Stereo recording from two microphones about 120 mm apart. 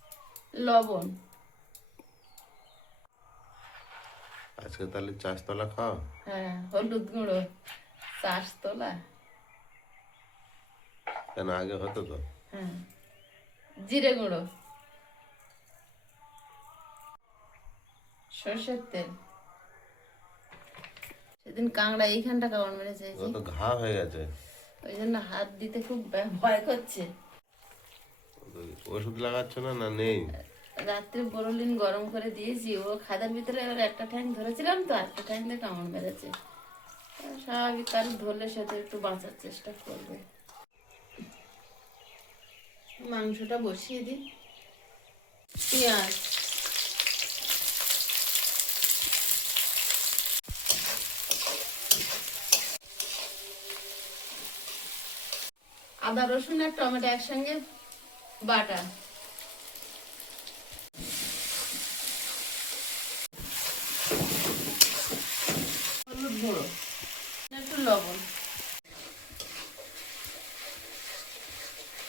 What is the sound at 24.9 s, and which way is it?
A woman's voice, 30° right (ahead or behind).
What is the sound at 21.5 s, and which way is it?
A woman's voice, 30° right (ahead or behind).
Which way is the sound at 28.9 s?
Centre (ahead or behind).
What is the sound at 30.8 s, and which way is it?
A woman's voice, 15° right (ahead or behind).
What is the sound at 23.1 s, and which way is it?
A man's voice, 10° left (ahead or behind).